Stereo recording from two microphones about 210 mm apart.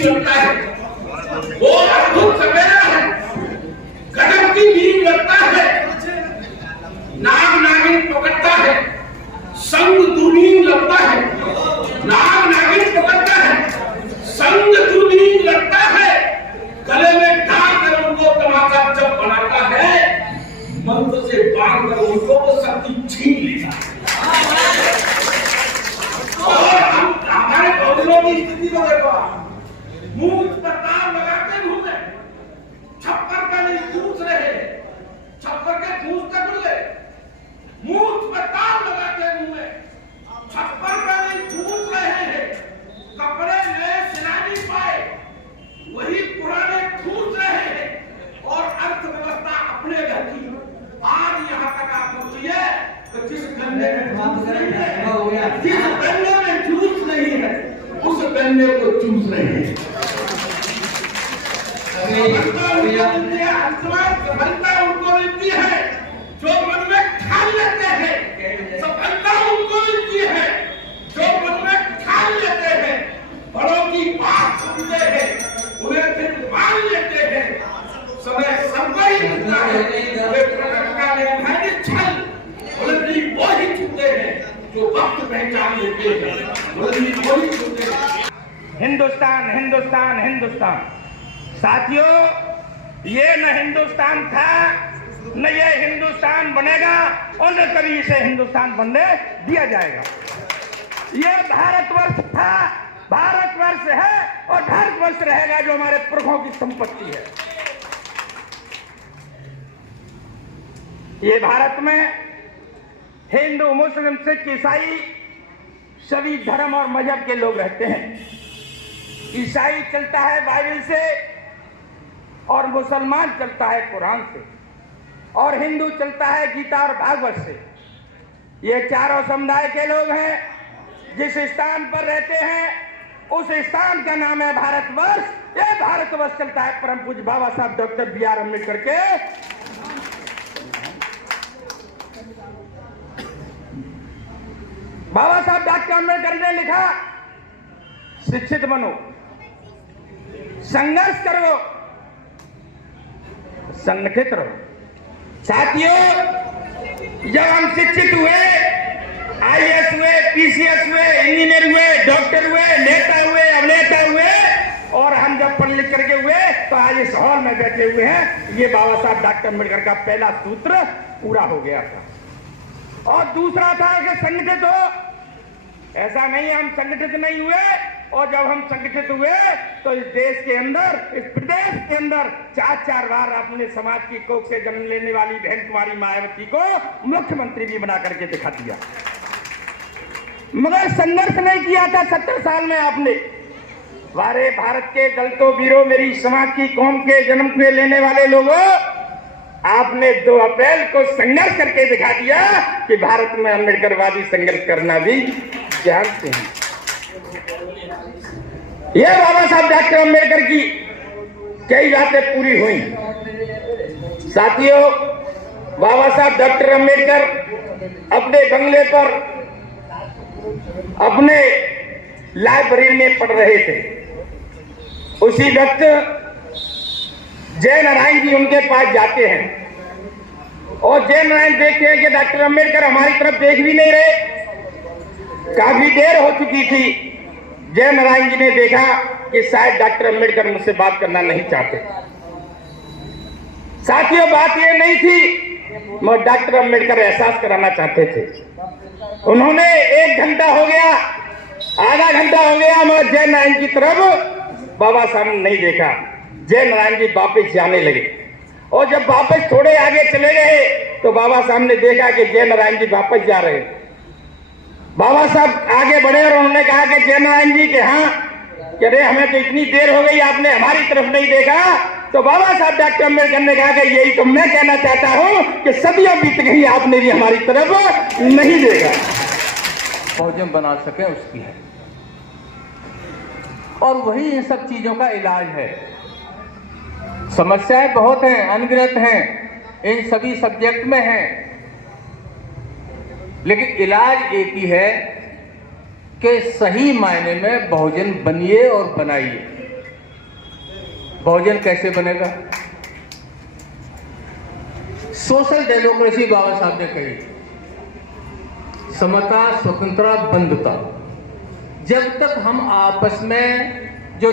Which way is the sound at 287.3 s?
25° left (ahead or behind).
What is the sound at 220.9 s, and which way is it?
A man's voice, 20° left (ahead or behind).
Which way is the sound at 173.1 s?
35° left (ahead or behind).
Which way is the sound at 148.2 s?
25° left (ahead or behind).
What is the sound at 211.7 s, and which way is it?
A man's voice, 20° left (ahead or behind).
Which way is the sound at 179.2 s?
35° left (ahead or behind).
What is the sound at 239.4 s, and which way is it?
A man's voice, 20° left (ahead or behind).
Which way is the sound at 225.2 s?
20° left (ahead or behind).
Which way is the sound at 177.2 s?
35° left (ahead or behind).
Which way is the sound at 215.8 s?
25° left (ahead or behind).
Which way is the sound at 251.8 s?
20° left (ahead or behind).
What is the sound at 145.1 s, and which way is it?
A man's voice, 25° left (ahead or behind).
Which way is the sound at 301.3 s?
25° left (ahead or behind).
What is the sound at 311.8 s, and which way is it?
A man's voice, 40° left (ahead or behind).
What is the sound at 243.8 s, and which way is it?
A man's voice, 20° left (ahead or behind).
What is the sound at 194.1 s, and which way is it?
A man's voice, 25° left (ahead or behind).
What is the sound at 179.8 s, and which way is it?
A man's voice, 35° left (ahead or behind).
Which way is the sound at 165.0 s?
40° left (ahead or behind).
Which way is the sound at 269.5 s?
20° left (ahead or behind).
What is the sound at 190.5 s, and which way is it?
A man's voice, 30° left (ahead or behind).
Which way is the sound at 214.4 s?
25° left (ahead or behind).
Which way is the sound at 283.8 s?
30° left (ahead or behind).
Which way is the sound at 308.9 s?
40° left (ahead or behind).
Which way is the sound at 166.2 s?
40° left (ahead or behind).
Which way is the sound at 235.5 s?
20° left (ahead or behind).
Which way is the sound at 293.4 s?
25° left (ahead or behind).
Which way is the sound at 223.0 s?
25° left (ahead or behind).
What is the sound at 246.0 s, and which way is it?
A man's voice, 25° left (ahead or behind).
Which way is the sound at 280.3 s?
30° left (ahead or behind).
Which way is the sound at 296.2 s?
25° left (ahead or behind).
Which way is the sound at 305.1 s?
35° left (ahead or behind).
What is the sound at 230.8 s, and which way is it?
A man's voice, 20° left (ahead or behind).